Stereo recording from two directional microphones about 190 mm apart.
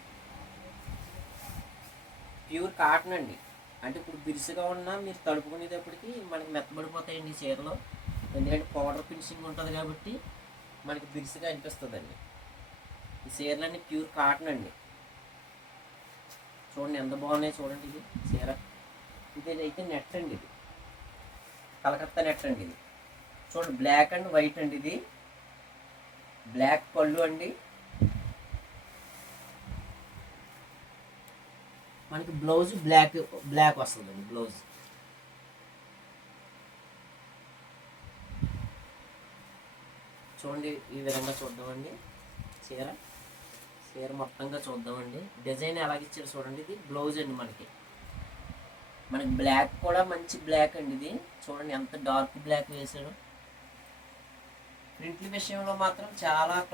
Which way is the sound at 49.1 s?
5° right (ahead or behind).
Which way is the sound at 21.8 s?
5° right (ahead or behind).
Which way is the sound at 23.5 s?
5° right (ahead or behind).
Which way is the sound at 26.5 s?
5° right (ahead or behind).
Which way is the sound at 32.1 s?
15° right (ahead or behind).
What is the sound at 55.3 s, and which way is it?
Speech, 5° right (ahead or behind).